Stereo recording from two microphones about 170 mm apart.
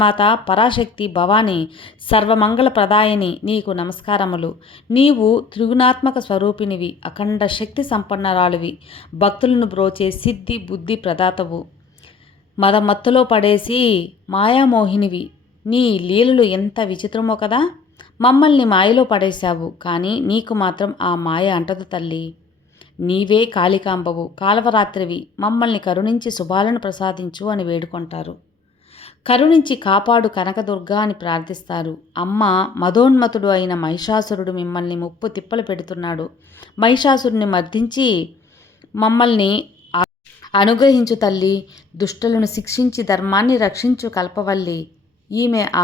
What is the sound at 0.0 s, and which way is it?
A woman's voice, 30° left (ahead or behind).